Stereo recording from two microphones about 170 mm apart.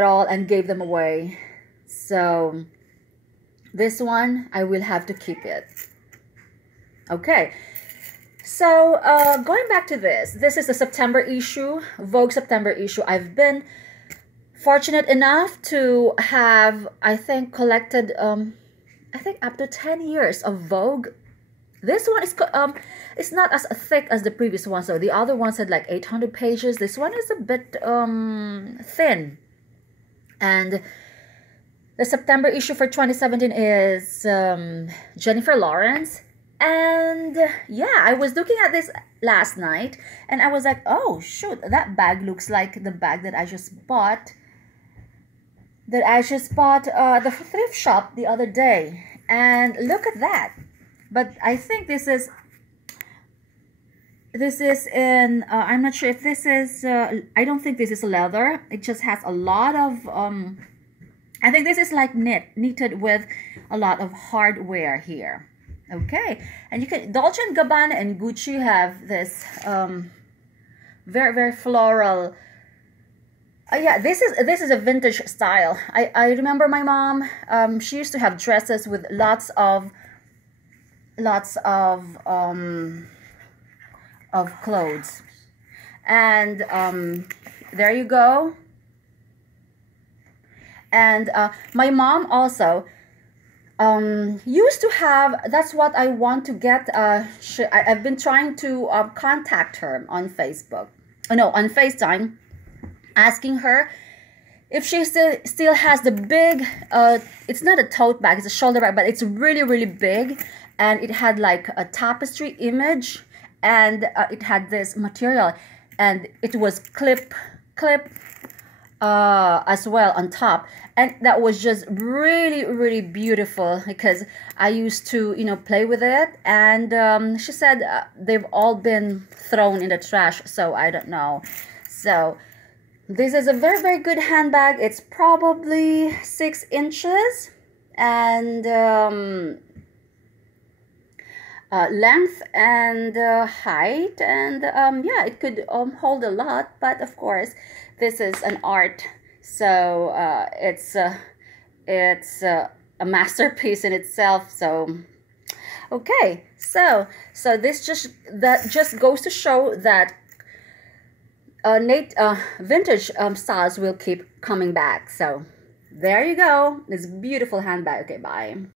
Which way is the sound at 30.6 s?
25° right (ahead or behind).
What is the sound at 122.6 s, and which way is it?
A woman's voice, 30° right (ahead or behind).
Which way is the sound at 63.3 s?
40° right (ahead or behind).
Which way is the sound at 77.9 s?
35° right (ahead or behind).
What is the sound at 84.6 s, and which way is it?
Speech, 35° right (ahead or behind).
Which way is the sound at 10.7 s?
35° right (ahead or behind).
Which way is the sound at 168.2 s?
45° right (ahead or behind).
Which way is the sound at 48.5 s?
35° right (ahead or behind).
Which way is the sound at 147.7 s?
20° right (ahead or behind).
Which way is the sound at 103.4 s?
30° right (ahead or behind).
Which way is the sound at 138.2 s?
35° right (ahead or behind).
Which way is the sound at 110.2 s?
30° right (ahead or behind).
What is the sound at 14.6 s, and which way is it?
A woman's voice, 25° right (ahead or behind).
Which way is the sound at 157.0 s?
25° right (ahead or behind).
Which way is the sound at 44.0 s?
50° right (ahead or behind).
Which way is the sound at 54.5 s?
40° right (ahead or behind).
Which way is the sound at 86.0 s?
30° right (ahead or behind).